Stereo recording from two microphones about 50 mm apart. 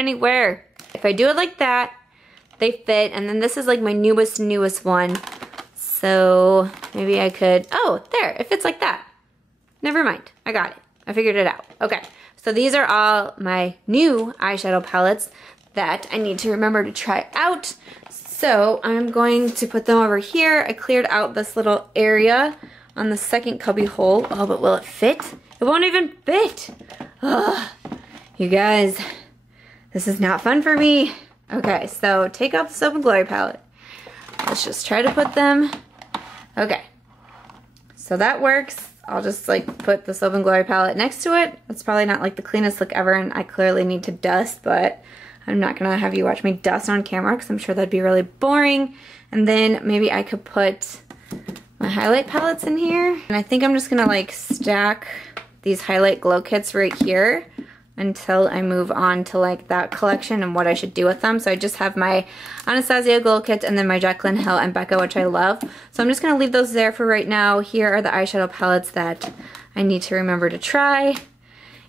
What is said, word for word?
anywhere. If I do it like that, they fit. And then this is like my newest, newest one. So maybe I could, oh, there, it fits like that. Never mind, I got it. I figured it out. Okay, so these are all my new eyeshadow palettes that I need to remember to try out. So I'm going to put them over here. I cleared out this little area on the second cubby hole. Oh, but will it fit? It won't even fit. Ugh. You guys, this is not fun for me. Okay, so take out the Soap and Glory palette. Let's just try to put them. Okay, so that works. I'll just like put the Soap and Glory palette next to it. It's probably not like the cleanest look ever, and I clearly need to dust, but I'm not gonna have you watch me dust on camera because I'm sure that'd be really boring. And then maybe I could put my highlight palettes in here. And I think I'm just gonna like stack these highlight glow kits right here until I move on to like that collection and what I should do with them. So I just have my Anastasia glow kit and then my Jaclyn Hill and Becca, which I love. So I'm just gonna leave those there for right now. Here are the eyeshadow palettes that I need to remember to try.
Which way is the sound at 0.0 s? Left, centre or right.
Centre.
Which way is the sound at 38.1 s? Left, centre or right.
Right.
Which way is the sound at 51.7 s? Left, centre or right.
Right.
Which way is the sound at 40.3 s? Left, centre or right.
Centre.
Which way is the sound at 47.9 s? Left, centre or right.
Centre.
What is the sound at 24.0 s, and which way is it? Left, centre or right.
Speech, centre.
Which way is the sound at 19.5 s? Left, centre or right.
Centre.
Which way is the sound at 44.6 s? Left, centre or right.
Centre.